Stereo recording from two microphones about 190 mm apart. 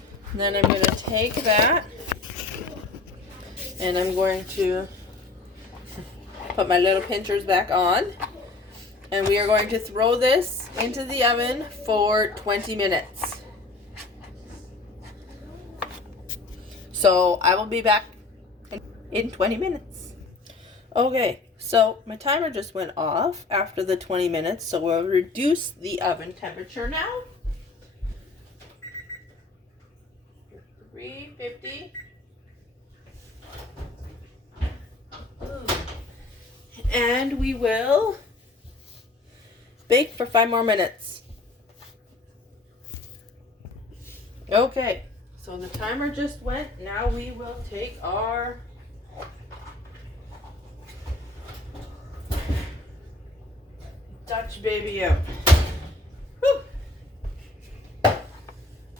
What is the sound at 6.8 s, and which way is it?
Speech, 25° right (ahead or behind).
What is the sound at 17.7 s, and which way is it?
Speech, 30° right (ahead or behind).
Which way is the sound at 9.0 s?
30° right (ahead or behind).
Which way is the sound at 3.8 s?
25° right (ahead or behind).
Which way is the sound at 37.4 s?
5° right (ahead or behind).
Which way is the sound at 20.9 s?
35° right (ahead or behind).